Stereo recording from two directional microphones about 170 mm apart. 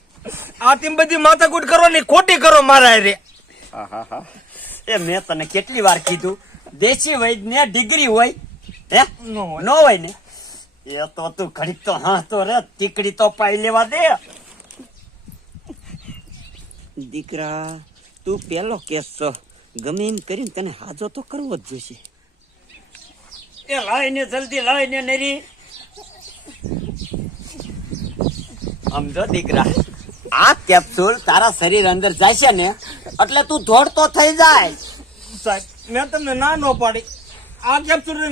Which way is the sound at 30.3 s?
15° left (ahead or behind).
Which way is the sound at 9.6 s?
20° left (ahead or behind).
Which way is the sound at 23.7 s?
Centre (ahead or behind).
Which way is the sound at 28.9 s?
Centre (ahead or behind).